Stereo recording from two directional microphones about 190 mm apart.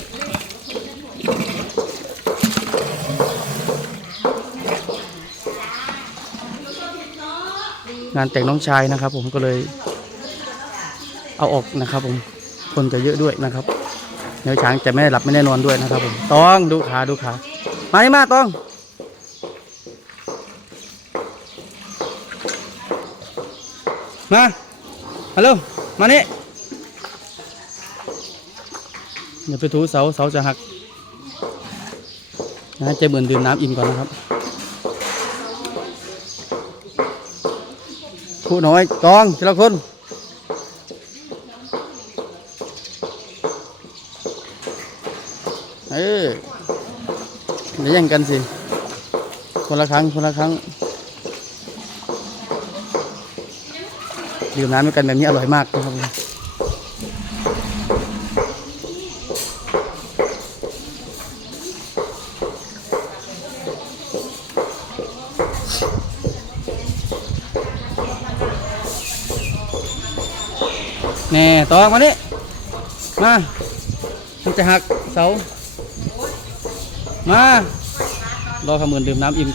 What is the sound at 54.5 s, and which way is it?
Speech, 15° left (ahead or behind).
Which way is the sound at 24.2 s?
45° left (ahead or behind).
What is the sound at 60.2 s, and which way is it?
Clip-clop, 55° left (ahead or behind).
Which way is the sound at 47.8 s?
20° left (ahead or behind).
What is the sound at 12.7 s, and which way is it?
Speech, 15° left (ahead or behind).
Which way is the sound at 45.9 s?
20° left (ahead or behind).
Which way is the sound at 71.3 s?
30° left (ahead or behind).